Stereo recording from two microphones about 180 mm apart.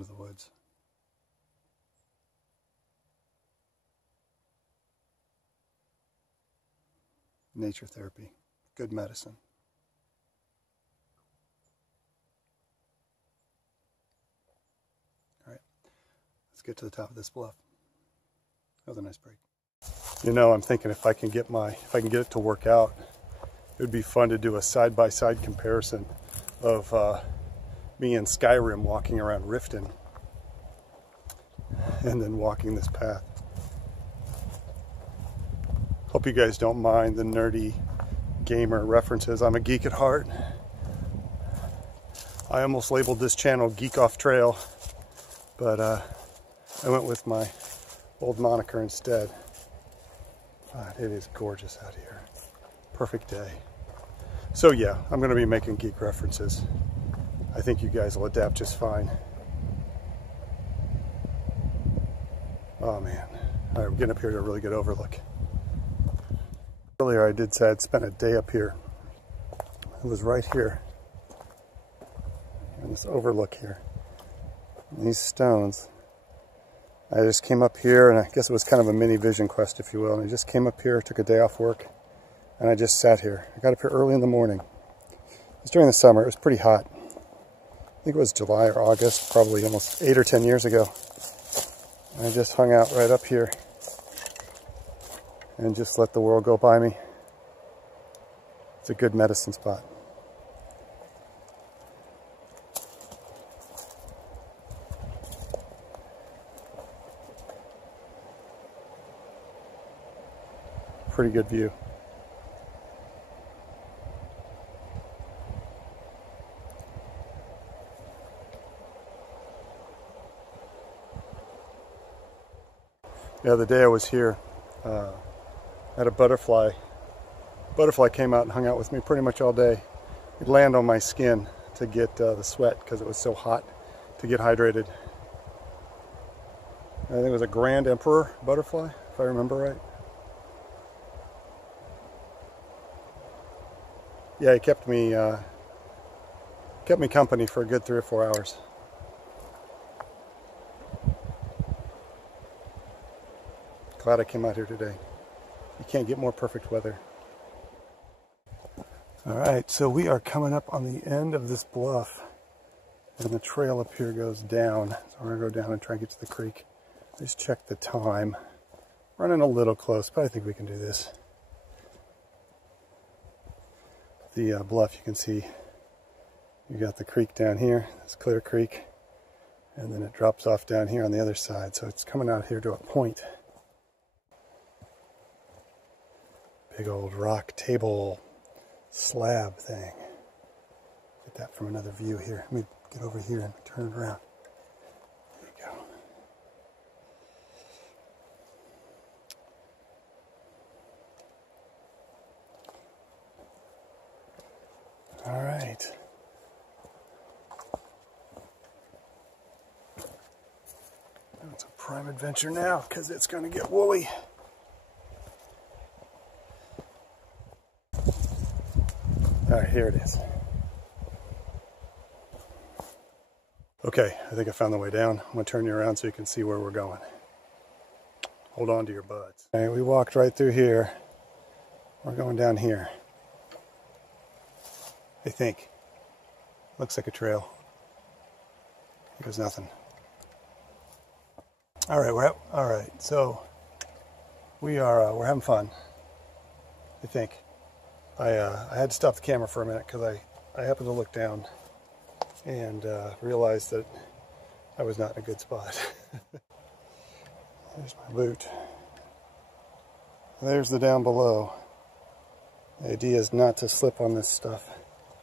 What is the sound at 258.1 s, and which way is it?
Speech, 10° right (ahead or behind).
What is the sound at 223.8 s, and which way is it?
Speech, 5° right (ahead or behind).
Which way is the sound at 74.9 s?
15° right (ahead or behind).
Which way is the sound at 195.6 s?
10° right (ahead or behind).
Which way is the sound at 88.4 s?
20° right (ahead or behind).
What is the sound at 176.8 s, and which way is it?
Speech, 10° right (ahead or behind).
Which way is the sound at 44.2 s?
Centre (ahead or behind).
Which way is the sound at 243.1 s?
Centre (ahead or behind).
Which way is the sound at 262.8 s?
5° right (ahead or behind).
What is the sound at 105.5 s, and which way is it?
Clip-clop, 15° right (ahead or behind).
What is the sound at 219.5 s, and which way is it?
Speech, 10° left (ahead or behind).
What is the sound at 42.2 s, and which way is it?
Speech, centre (ahead or behind).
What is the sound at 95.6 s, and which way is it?
Speech, 15° right (ahead or behind).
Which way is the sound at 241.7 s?
5° right (ahead or behind).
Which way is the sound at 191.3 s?
10° right (ahead or behind).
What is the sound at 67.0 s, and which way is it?
Speech, 10° right (ahead or behind).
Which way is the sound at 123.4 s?
5° left (ahead or behind).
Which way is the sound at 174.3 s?
10° right (ahead or behind).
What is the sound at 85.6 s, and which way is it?
Speech, 15° right (ahead or behind).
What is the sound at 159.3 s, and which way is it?
Speech, 5° right (ahead or behind).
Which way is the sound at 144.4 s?
Centre (ahead or behind).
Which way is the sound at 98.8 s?
10° right (ahead or behind).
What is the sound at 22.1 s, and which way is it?
Speech, centre (ahead or behind).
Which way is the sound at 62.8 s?
Centre (ahead or behind).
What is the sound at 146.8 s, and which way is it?
Speech, 5° left (ahead or behind).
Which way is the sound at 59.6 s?
50° left (ahead or behind).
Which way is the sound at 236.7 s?
Centre (ahead or behind).